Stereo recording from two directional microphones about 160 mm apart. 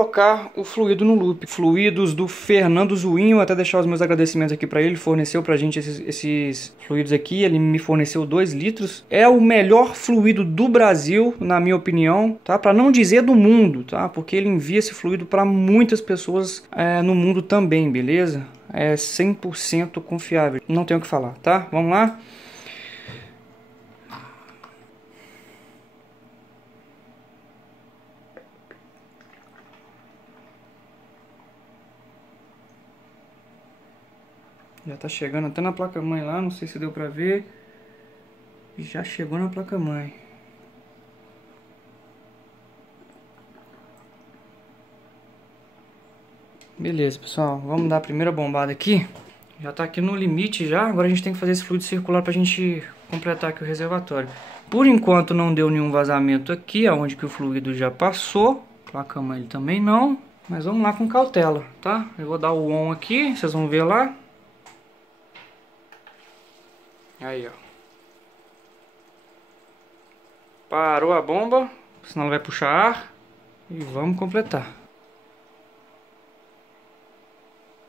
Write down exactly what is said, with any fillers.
colocar o fluido no loop. Fluidos do Fernando Zuinho, até deixar os meus agradecimentos aqui para ele. Forneceu pra gente esses, esses fluidos aqui, ele me forneceu dois litros. É o melhor fluido do Brasil, na minha opinião, tá? Para não dizer do mundo, tá? Porque ele envia esse fluido para muitas pessoas é, no mundo também, beleza? É cem por cento confiável, não tenho o que falar, tá? Vamos lá? Já tá chegando até na placa-mãe lá, não sei se deu pra ver. Já chegou na placa-mãe. Beleza, pessoal. Vamos dar a primeira bombada aqui. Já tá aqui no limite já. Agora a gente tem que fazer esse fluido circular pra gente completar aqui o reservatório. Por enquanto não deu nenhum vazamento aqui, aonde que o fluido já passou. Placa-mãe também não. Mas vamos lá com cautela, tá? Eu vou dar o on aqui, vocês vão ver lá. Aí, ó. Parou a bomba, senão ela vai puxar ar. E vamos completar.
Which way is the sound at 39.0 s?
20° left (ahead or behind).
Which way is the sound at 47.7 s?
15° left (ahead or behind).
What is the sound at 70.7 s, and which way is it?
Speech, 5° left (ahead or behind).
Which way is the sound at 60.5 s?
25° left (ahead or behind).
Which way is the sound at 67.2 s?
5° left (ahead or behind).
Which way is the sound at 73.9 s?
15° left (ahead or behind).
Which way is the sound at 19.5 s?
5° left (ahead or behind).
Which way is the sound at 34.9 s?
15° left (ahead or behind).